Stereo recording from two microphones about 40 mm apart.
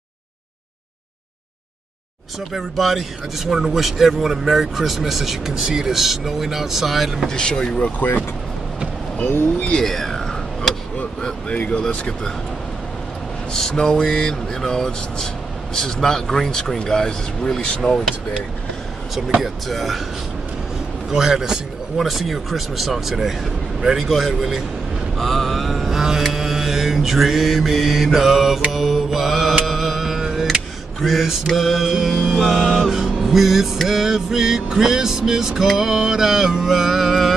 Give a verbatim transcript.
What's up, everybody? I just wanted to wish everyone a Merry Christmas. As you can see, it is snowing outside. Let me just show you real quick. Oh yeah. Oh, oh, there you go. Let's get the snowing. You know, it's, it's, this is not green screen, guys. It's really snowing today. So let me get, uh, go ahead and sing. I want to sing you a Christmas song today. Ready? Go ahead, Willie. I'm dreaming of a white Christmas with every Christmas card I write.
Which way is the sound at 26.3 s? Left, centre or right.
Centre.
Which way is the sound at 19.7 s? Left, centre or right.
Centre.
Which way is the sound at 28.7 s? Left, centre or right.
Centre.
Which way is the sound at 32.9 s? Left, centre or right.
Centre.